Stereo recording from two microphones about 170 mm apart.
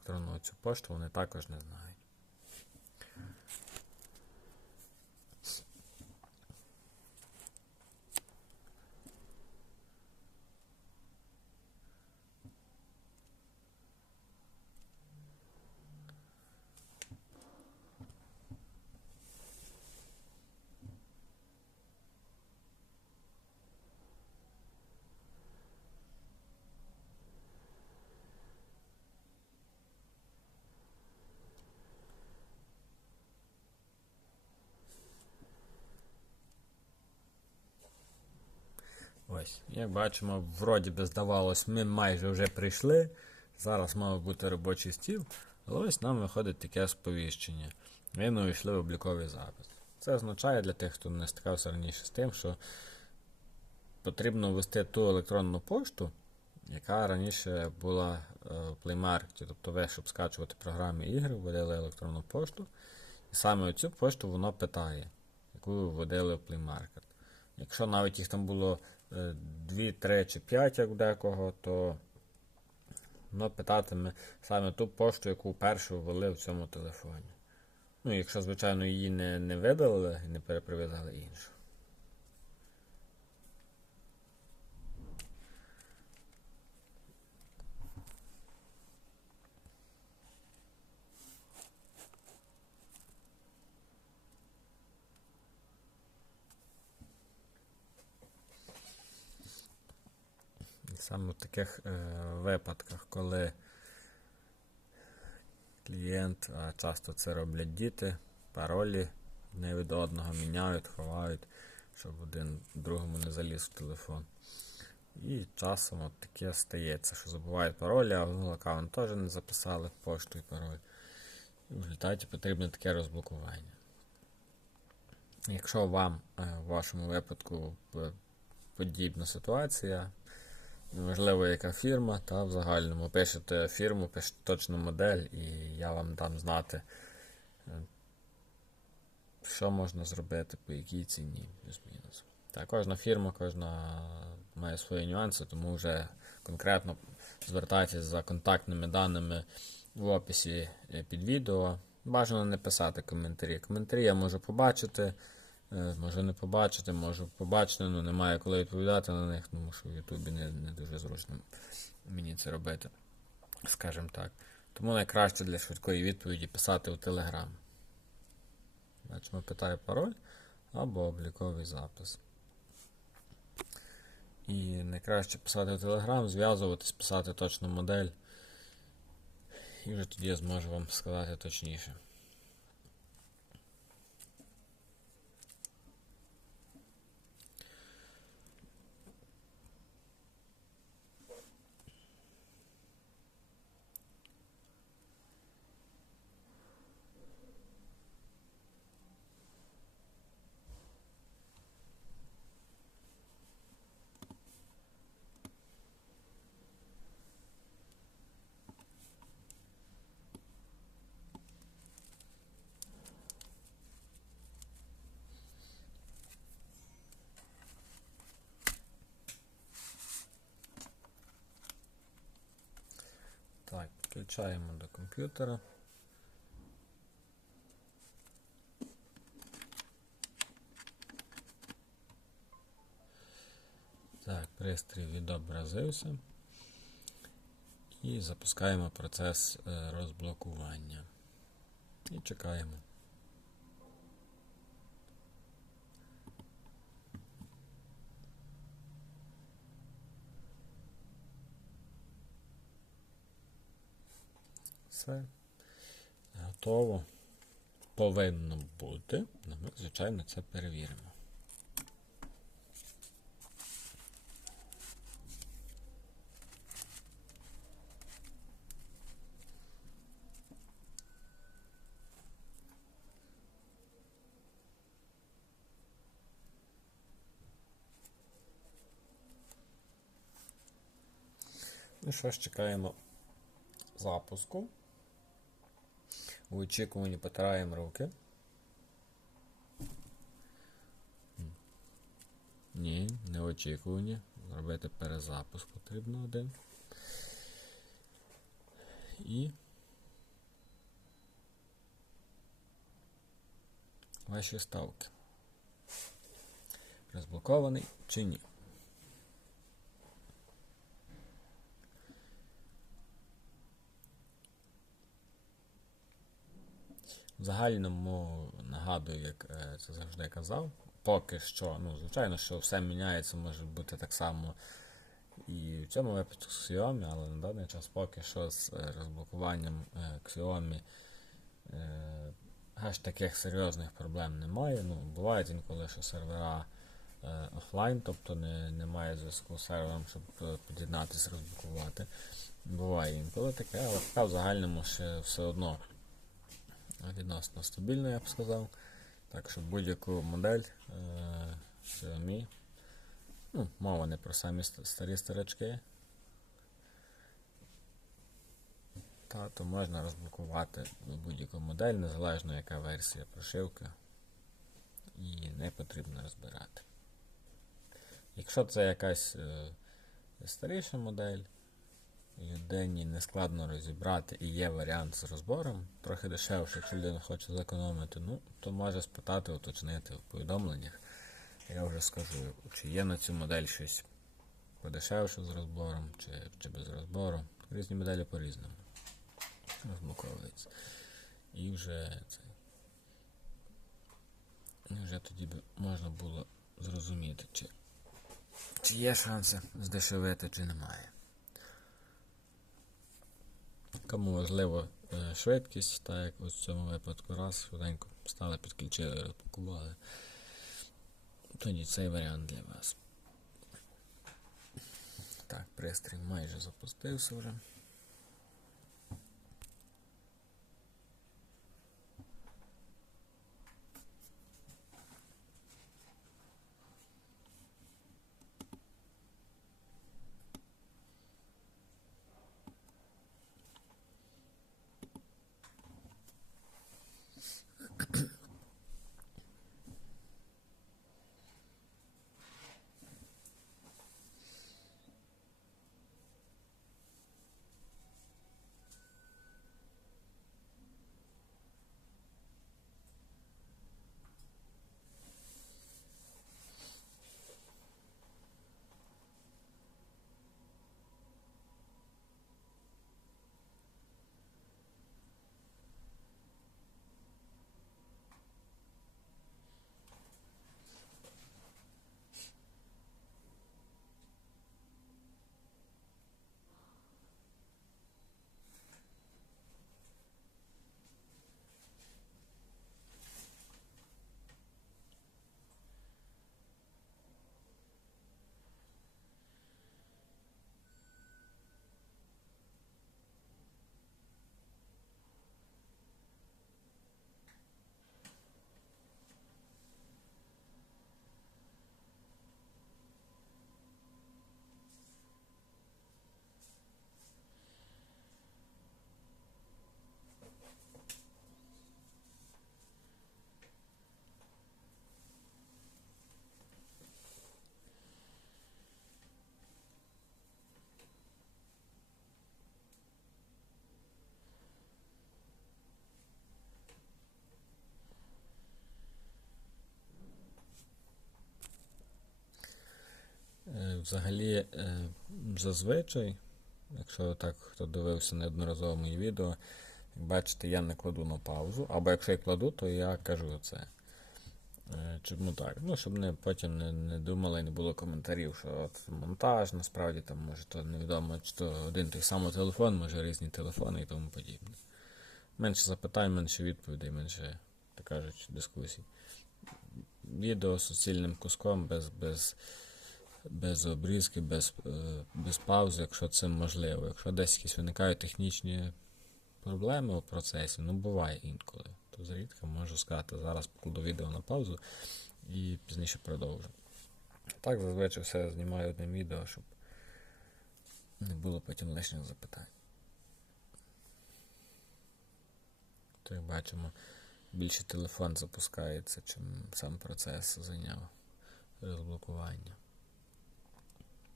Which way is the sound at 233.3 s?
30° left (ahead or behind).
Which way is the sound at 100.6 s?
20° left (ahead or behind).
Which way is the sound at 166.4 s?
25° left (ahead or behind).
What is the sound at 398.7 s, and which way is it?
Speech, 15° left (ahead or behind).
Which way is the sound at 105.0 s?
15° left (ahead or behind).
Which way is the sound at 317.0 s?
25° left (ahead or behind).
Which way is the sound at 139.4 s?
20° left (ahead or behind).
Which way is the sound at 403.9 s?
25° left (ahead or behind).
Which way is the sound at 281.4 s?
20° left (ahead or behind).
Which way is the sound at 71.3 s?
15° left (ahead or behind).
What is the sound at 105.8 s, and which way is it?
Speech, 15° left (ahead or behind).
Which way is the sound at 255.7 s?
25° left (ahead or behind).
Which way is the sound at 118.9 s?
15° left (ahead or behind).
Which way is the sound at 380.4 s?
25° left (ahead or behind).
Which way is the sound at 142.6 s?
30° left (ahead or behind).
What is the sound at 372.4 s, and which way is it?
Speech, 30° left (ahead or behind).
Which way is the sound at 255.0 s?
20° left (ahead or behind).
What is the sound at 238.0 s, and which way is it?
Speech, 30° left (ahead or behind).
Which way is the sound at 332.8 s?
25° left (ahead or behind).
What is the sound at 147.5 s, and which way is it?
Speech, 25° left (ahead or behind).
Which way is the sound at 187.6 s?
30° left (ahead or behind).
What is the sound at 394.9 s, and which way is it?
Speech, 30° left (ahead or behind).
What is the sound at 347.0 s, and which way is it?
Speech, 25° left (ahead or behind).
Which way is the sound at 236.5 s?
40° left (ahead or behind).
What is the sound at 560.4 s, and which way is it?
Speech, 30° left (ahead or behind).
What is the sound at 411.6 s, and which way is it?
Speech, 40° left (ahead or behind).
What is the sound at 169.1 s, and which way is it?
Speech, 25° left (ahead or behind).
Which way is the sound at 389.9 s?
25° left (ahead or behind).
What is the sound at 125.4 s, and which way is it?
Speech, 20° left (ahead or behind).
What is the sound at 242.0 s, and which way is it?
Speech, 30° left (ahead or behind).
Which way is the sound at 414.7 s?
20° left (ahead or behind).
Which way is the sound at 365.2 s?
25° left (ahead or behind).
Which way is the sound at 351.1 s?
35° left (ahead or behind).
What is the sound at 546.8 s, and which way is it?
Speech, 30° left (ahead or behind).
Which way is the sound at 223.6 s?
15° left (ahead or behind).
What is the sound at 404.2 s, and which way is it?
Speech, 30° left (ahead or behind).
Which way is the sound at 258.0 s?
35° left (ahead or behind).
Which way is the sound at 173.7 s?
20° left (ahead or behind).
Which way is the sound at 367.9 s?
25° left (ahead or behind).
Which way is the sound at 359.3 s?
20° left (ahead or behind).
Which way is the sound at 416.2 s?
25° left (ahead or behind).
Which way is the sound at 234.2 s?
30° left (ahead or behind).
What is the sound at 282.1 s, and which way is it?
Speech, 20° left (ahead or behind).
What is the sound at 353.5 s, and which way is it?
Speech, 25° left (ahead or behind).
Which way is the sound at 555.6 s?
30° left (ahead or behind).